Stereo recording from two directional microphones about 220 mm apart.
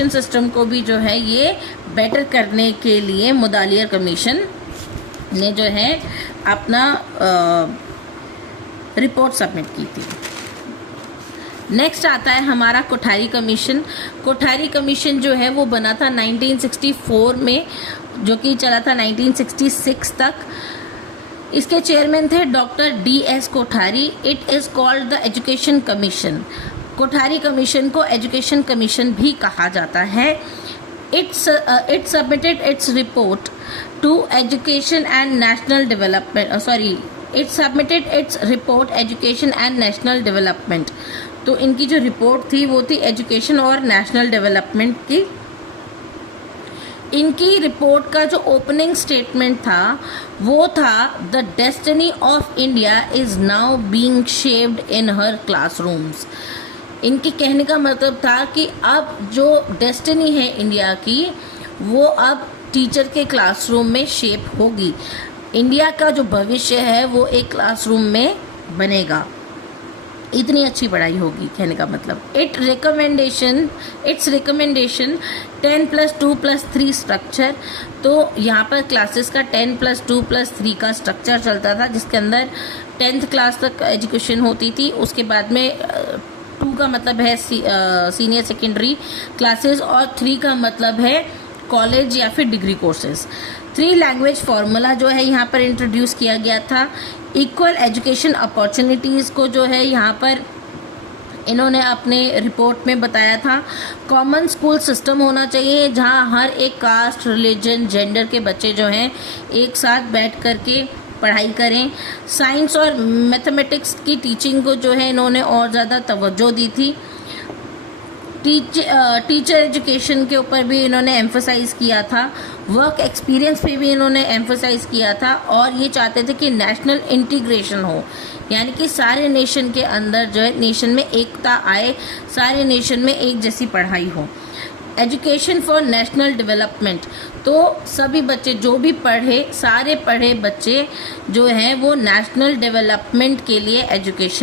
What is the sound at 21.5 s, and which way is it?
A woman's voice, 50° left (ahead or behind).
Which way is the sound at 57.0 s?
50° left (ahead or behind).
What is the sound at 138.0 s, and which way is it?
A woman's voice, 50° left (ahead or behind).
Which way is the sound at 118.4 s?
50° left (ahead or behind).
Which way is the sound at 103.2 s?
50° left (ahead or behind).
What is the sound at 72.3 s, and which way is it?
A woman's voice, 55° left (ahead or behind).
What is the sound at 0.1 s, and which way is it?
A woman's voice, 50° left (ahead or behind).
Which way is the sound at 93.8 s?
50° left (ahead or behind).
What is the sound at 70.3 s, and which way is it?
A woman's voice, 55° left (ahead or behind).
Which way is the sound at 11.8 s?
50° left (ahead or behind).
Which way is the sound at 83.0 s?
50° left (ahead or behind).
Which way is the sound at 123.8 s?
50° left (ahead or behind).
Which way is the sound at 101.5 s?
50° left (ahead or behind).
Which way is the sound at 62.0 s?
50° left (ahead or behind).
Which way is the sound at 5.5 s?
50° left (ahead or behind).